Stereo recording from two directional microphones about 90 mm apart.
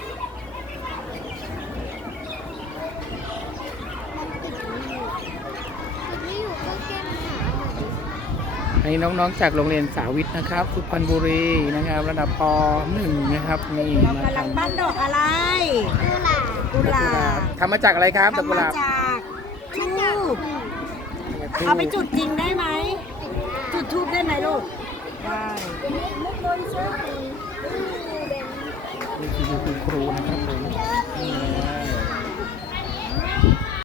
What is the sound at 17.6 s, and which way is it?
Speech, 35° right (ahead or behind).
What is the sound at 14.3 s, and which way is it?
Speech, 10° right (ahead or behind).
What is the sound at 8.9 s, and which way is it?
Speech, 20° right (ahead or behind).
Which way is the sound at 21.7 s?
Centre (ahead or behind).